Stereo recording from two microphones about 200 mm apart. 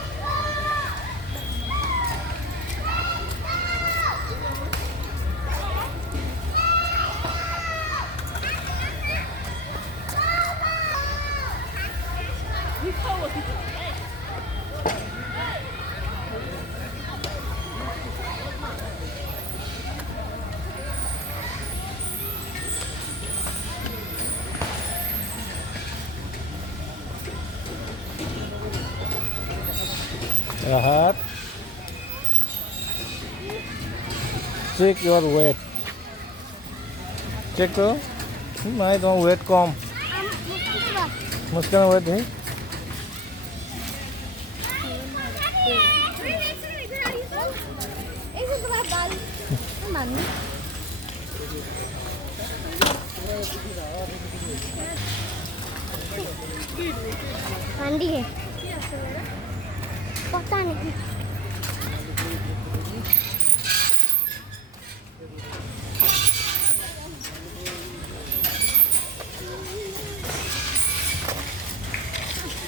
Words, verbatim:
Rahat. Check your weight. Check to. My don't weight come. Muskana weight hai. ठंडी है पता नहीं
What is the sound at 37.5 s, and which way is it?
Speech, 20° left (ahead or behind).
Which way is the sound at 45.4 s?
55° right (ahead or behind).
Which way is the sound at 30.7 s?
40° left (ahead or behind).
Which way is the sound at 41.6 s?
20° left (ahead or behind).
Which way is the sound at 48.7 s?
25° right (ahead or behind).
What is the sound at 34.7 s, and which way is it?
Speech, 30° left (ahead or behind).